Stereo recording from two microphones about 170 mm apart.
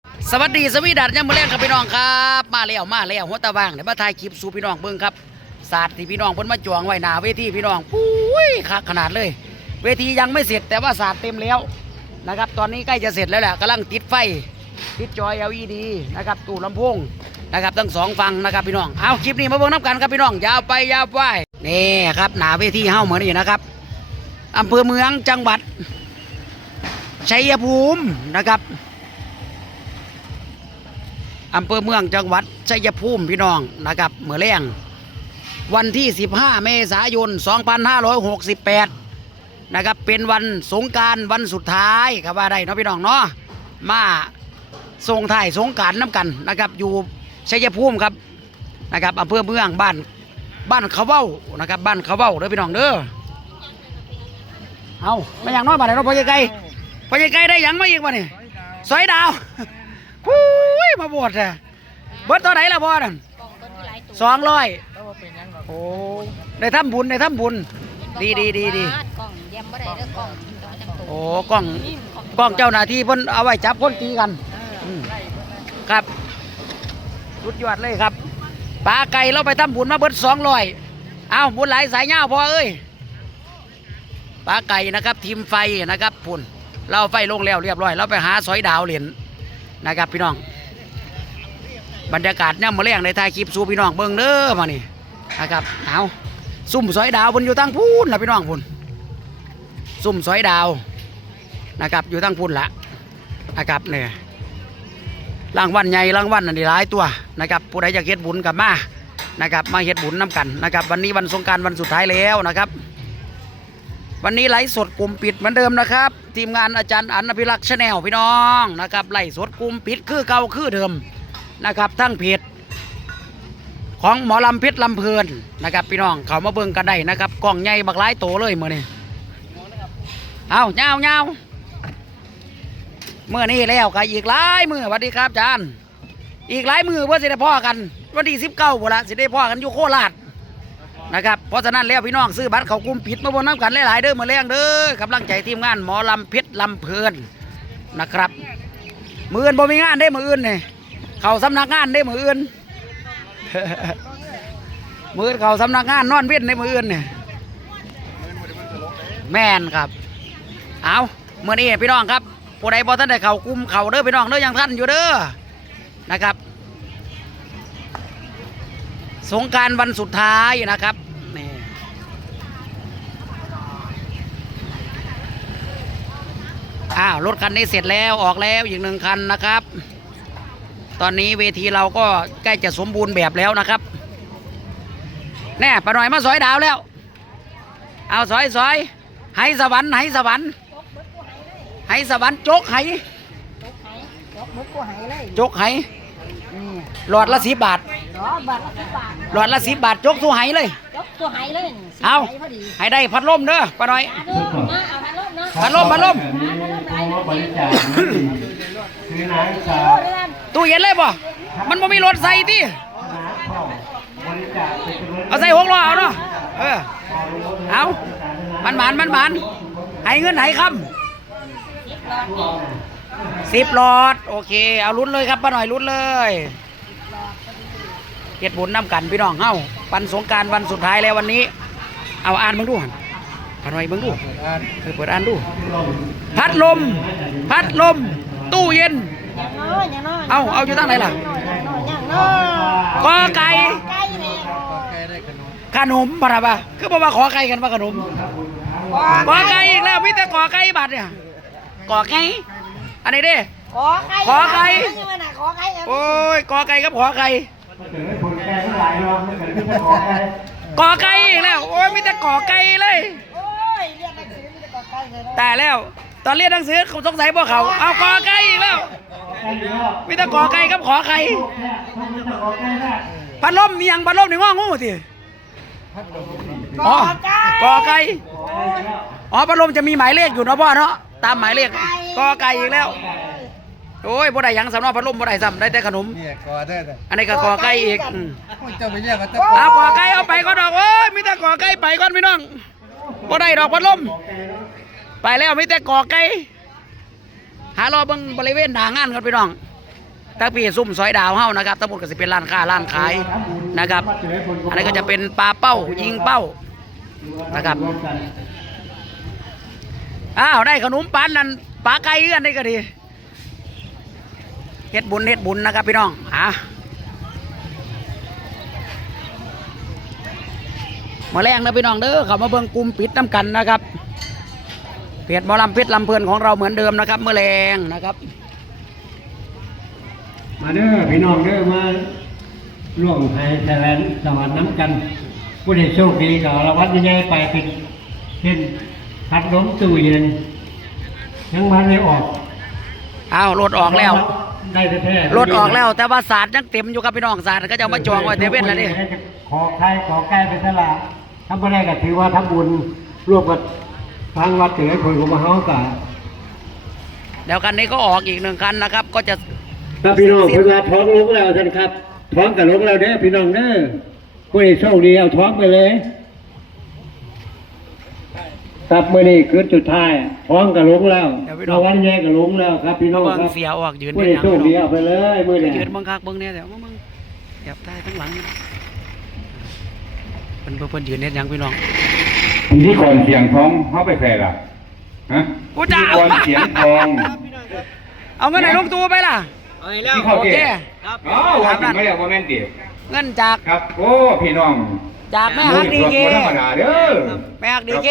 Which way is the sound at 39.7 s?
10° right (ahead or behind).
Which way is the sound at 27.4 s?
15° right (ahead or behind).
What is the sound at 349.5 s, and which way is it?
A man's voice, 90° left.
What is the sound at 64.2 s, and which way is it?
Speech, 10° left (ahead or behind).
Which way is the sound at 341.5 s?
70° left (ahead or behind).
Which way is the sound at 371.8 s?
50° left (ahead or behind).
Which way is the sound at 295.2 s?
5° left (ahead or behind).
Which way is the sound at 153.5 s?
10° left (ahead or behind).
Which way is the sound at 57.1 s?
Centre (ahead or behind).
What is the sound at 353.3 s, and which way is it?
Speech, 10° left (ahead or behind).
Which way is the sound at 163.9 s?
Centre (ahead or behind).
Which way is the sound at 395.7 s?
15° left (ahead or behind).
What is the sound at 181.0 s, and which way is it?
Speech, 5° right (ahead or behind).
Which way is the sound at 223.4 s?
10° left (ahead or behind).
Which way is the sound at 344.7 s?
90° left.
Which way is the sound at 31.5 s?
10° right (ahead or behind).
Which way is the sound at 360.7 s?
85° left.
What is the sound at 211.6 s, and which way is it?
Speech, 5° left (ahead or behind).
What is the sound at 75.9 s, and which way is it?
A man's voice, 10° left (ahead or behind).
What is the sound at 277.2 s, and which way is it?
A woman's voice, 10° left (ahead or behind).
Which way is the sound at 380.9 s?
Centre (ahead or behind).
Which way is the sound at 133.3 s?
10° left (ahead or behind).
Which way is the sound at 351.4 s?
5° left (ahead or behind).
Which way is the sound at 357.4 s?
10° left (ahead or behind).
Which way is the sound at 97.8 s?
30° right (ahead or behind).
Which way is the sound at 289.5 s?
10° left (ahead or behind).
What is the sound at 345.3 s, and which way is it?
Speech, 15° left (ahead or behind).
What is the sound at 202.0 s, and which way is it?
Speech, 5° left (ahead or behind).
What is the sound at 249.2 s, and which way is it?
Speech, 10° left (ahead or behind).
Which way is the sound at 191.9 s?
Centre (ahead or behind).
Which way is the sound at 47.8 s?
10° right (ahead or behind).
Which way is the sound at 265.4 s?
15° left (ahead or behind).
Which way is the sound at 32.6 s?
10° right (ahead or behind).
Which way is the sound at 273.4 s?
15° left (ahead or behind).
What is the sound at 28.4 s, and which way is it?
Speech, centre (ahead or behind).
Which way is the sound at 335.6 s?
90° left.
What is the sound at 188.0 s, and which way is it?
Speech, 10° left (ahead or behind).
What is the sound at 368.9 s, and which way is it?
A man's voice, 55° left (ahead or behind).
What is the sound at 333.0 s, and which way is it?
Speech, 80° left.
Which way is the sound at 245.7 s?
10° left (ahead or behind).